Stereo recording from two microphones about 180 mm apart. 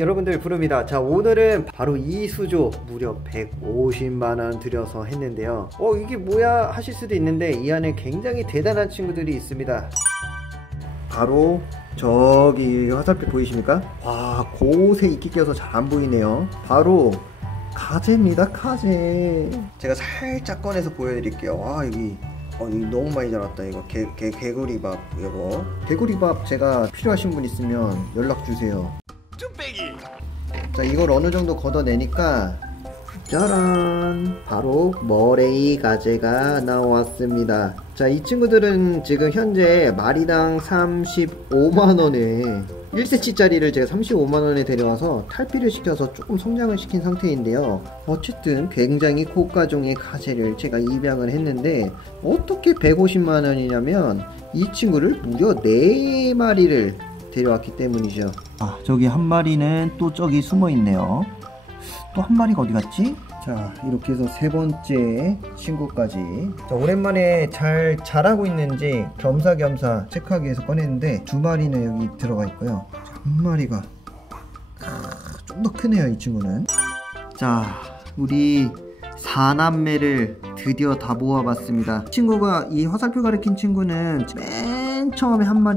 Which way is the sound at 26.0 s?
25° left (ahead or behind).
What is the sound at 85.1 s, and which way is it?
Speech, 10° left (ahead or behind).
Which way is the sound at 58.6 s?
20° right (ahead or behind).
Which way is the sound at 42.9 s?
25° left (ahead or behind).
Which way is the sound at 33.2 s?
Centre (ahead or behind).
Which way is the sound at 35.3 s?
30° left (ahead or behind).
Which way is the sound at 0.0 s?
5° right (ahead or behind).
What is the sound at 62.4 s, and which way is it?
Speech, 15° right (ahead or behind).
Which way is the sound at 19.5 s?
Centre (ahead or behind).